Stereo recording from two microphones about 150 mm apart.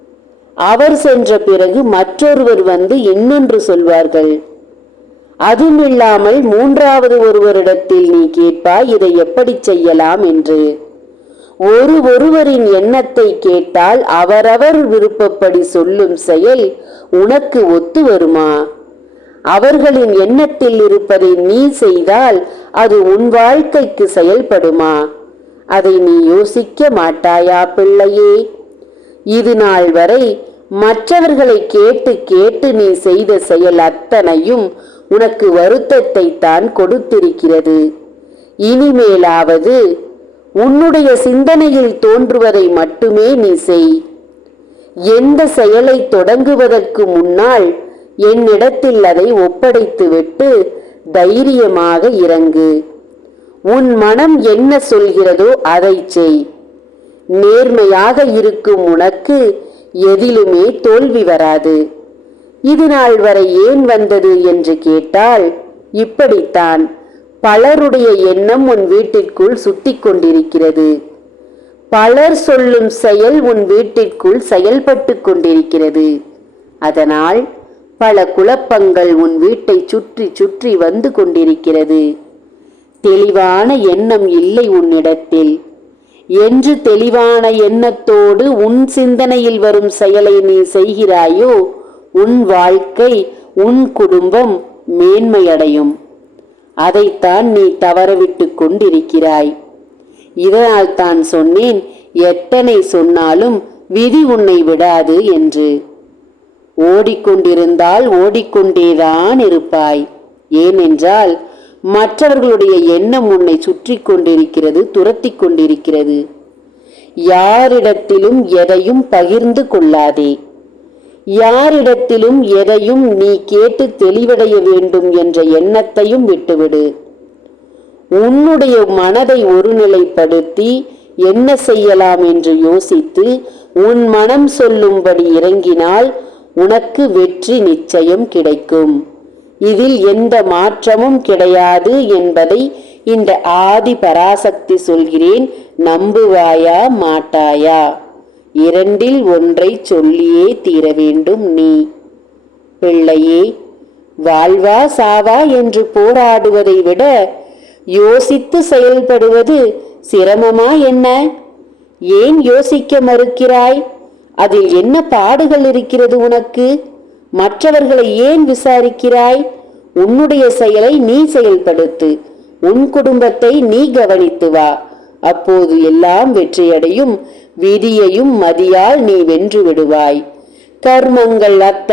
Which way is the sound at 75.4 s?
20° left (ahead or behind).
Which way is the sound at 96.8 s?
25° left (ahead or behind).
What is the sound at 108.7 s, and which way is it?
A man's voice, 35° left (ahead or behind).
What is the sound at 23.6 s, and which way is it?
A woman's voice, 20° left (ahead or behind).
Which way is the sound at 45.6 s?
25° left (ahead or behind).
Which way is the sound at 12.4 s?
25° left (ahead or behind).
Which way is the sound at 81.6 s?
15° right (ahead or behind).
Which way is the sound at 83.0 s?
25° left (ahead or behind).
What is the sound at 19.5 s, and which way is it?
A man's voice, 20° left (ahead or behind).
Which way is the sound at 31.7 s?
25° left (ahead or behind).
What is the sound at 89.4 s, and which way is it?
Speech, 20° left (ahead or behind).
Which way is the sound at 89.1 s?
10° right (ahead or behind).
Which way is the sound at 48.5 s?
25° left (ahead or behind).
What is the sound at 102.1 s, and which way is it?
A man's voice, 20° left (ahead or behind).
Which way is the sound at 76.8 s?
15° left (ahead or behind).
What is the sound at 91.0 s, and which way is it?
A man's voice, 20° left (ahead or behind).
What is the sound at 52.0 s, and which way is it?
A man's voice, 25° left (ahead or behind).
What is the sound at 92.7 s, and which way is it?
A man's voice, 25° left (ahead or behind).